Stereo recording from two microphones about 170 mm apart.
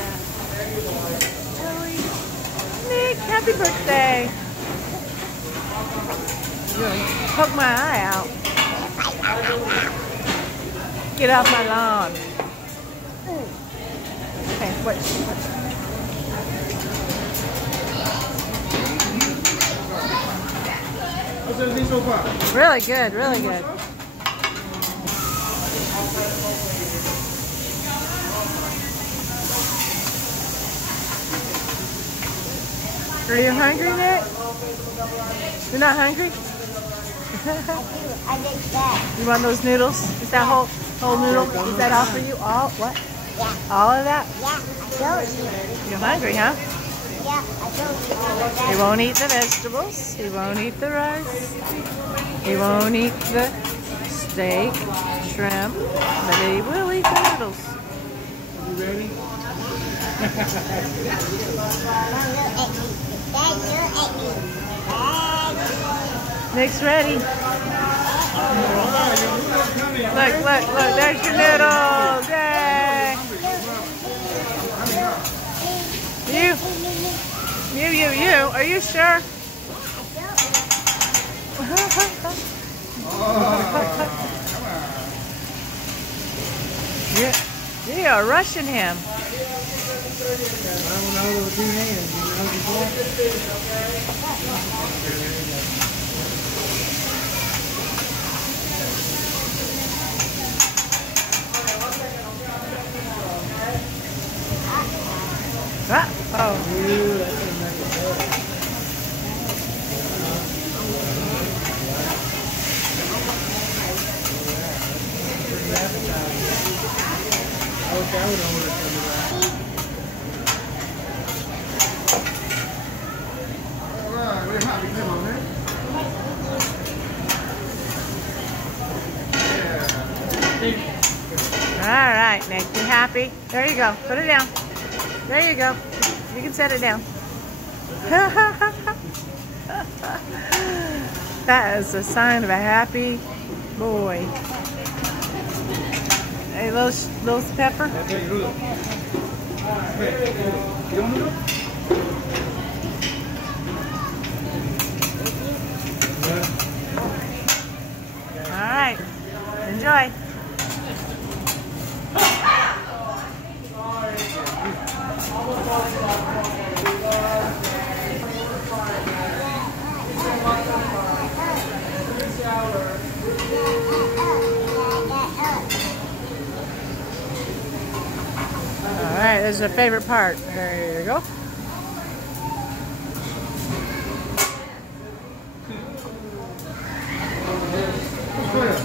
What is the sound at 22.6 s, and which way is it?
Speech, 20° left (ahead or behind).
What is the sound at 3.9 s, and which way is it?
Speech, 10° left (ahead or behind).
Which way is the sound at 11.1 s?
10° left (ahead or behind).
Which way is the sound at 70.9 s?
5° left (ahead or behind).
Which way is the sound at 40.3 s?
10° left (ahead or behind).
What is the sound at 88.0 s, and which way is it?
Speech, 5° left (ahead or behind).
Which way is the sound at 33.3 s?
15° left (ahead or behind).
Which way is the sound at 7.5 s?
5° left (ahead or behind).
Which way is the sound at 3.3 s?
5° left (ahead or behind).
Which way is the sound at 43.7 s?
5° left (ahead or behind).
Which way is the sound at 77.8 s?
5° left (ahead or behind).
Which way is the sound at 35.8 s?
20° left (ahead or behind).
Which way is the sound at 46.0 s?
5° right (ahead or behind).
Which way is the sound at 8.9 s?
15° left (ahead or behind).